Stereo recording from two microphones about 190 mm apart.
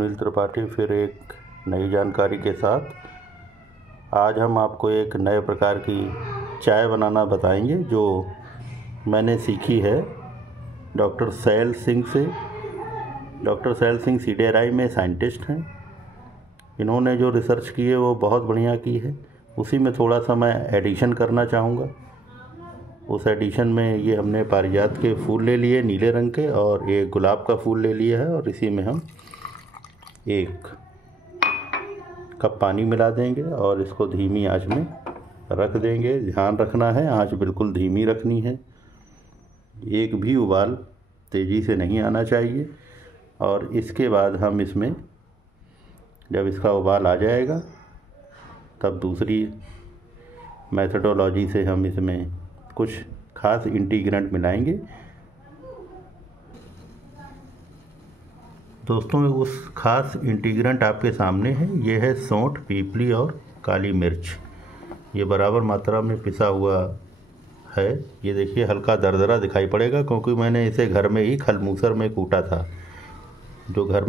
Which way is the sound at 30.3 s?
5° right (ahead or behind).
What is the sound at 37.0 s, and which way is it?
Speech, 10° right (ahead or behind).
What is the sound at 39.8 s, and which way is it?
Speech, 15° right (ahead or behind).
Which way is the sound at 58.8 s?
10° right (ahead or behind).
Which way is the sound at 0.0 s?
10° right (ahead or behind).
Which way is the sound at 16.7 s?
10° right (ahead or behind).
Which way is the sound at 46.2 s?
10° right (ahead or behind).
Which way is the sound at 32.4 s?
10° right (ahead or behind).